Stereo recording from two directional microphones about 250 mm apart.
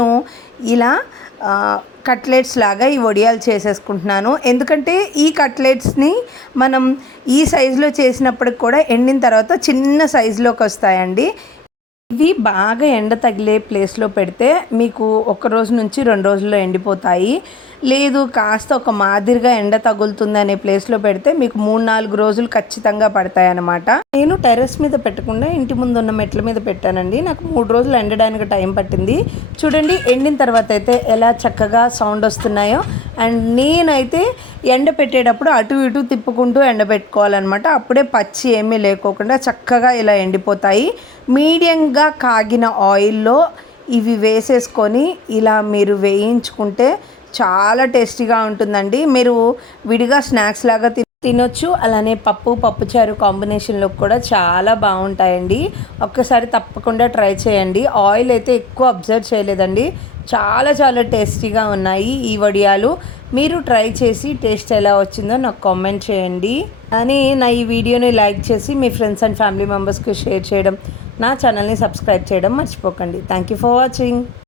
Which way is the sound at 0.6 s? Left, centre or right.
Centre.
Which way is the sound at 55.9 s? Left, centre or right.
Left.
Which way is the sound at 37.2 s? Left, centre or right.
Centre.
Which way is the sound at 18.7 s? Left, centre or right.
Centre.